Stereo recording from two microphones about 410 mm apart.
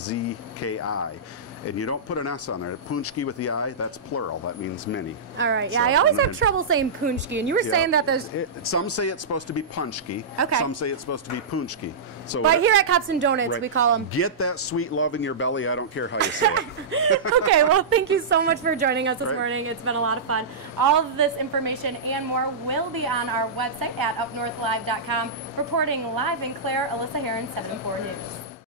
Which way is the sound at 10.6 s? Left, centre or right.
Left.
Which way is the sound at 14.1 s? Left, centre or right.
Left.